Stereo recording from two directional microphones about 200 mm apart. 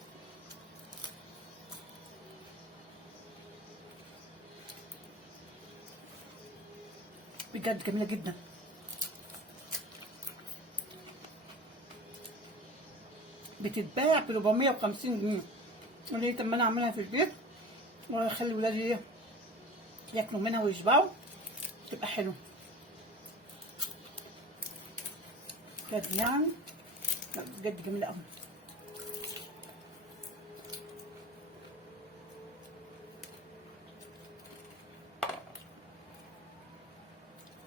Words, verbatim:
Pigad kami lagid na. Bitid baya في أربعمية وخمسين جنيه. ولقيت لما انا اعملها في البيت واخلي ولادي ياكلوا منها ويشبعوا تبقى حلوه. بجد يعني بجد جميله قوي.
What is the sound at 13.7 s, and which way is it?
Speech, 25° right (ahead or behind).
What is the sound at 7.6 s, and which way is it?
Speech, 25° right (ahead or behind).